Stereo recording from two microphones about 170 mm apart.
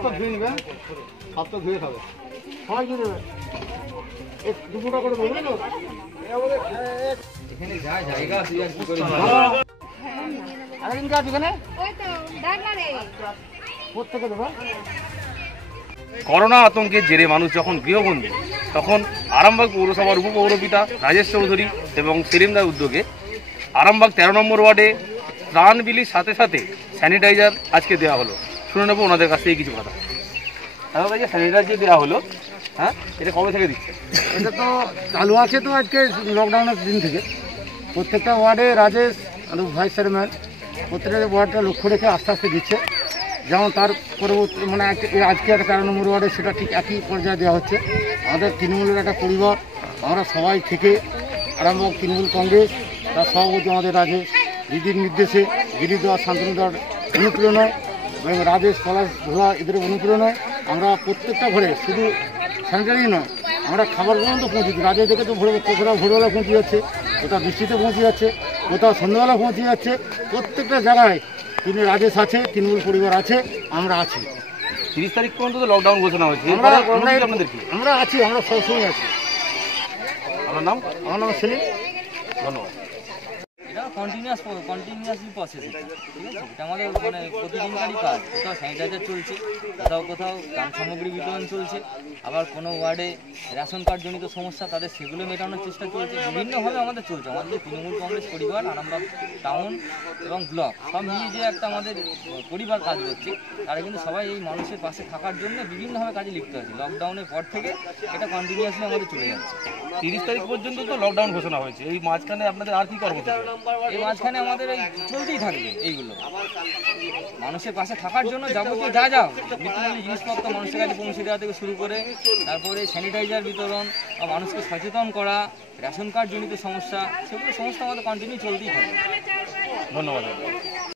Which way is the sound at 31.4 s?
30° right (ahead or behind).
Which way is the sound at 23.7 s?
5° right (ahead or behind).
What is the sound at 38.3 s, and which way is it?
A man's voice, 15° right (ahead or behind).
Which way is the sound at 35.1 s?
15° right (ahead or behind).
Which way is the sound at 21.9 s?
15° right (ahead or behind).